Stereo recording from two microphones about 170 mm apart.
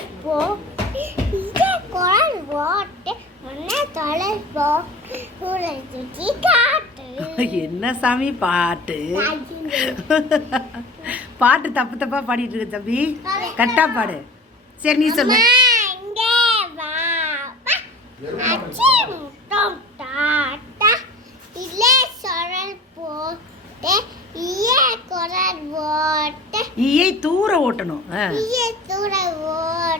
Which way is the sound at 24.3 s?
20° right (ahead or behind).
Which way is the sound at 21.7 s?
20° right (ahead or behind).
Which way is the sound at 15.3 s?
25° right (ahead or behind).